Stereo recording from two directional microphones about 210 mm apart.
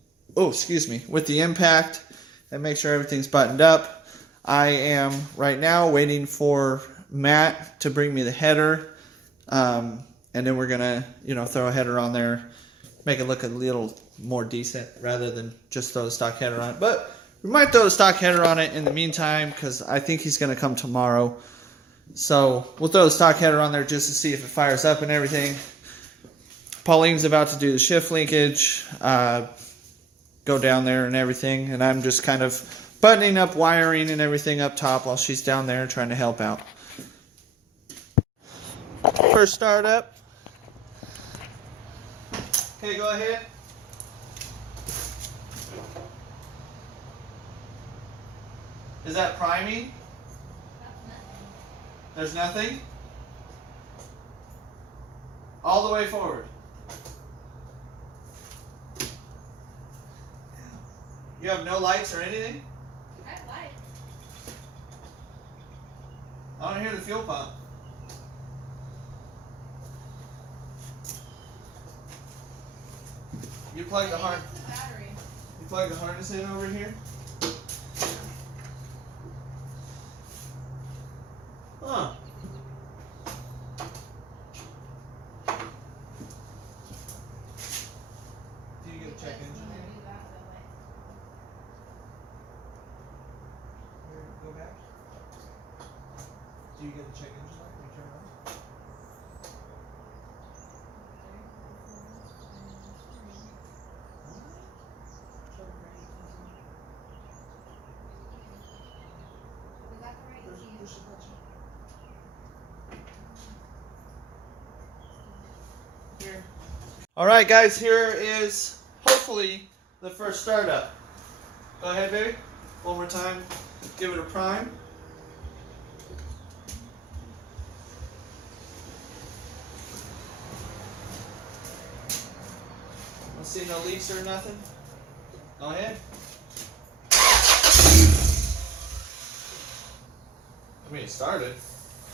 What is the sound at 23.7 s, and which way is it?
Speech, 15° left (ahead or behind).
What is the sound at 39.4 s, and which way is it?
Speech, 20° right (ahead or behind).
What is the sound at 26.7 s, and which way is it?
Speech, centre (ahead or behind).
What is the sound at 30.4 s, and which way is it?
Speech, 10° left (ahead or behind).